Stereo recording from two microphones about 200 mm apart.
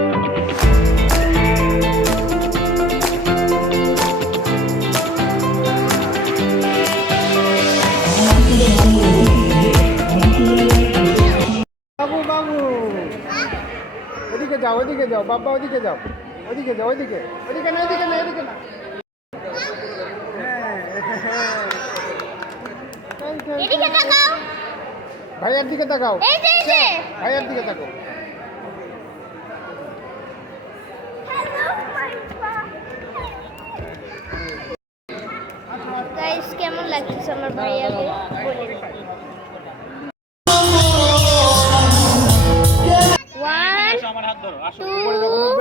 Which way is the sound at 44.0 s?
45° left (ahead or behind).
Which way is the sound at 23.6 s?
15° right (ahead or behind).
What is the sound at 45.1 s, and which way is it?
Baby cry, 10° right (ahead or behind).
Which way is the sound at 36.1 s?
5° right (ahead or behind).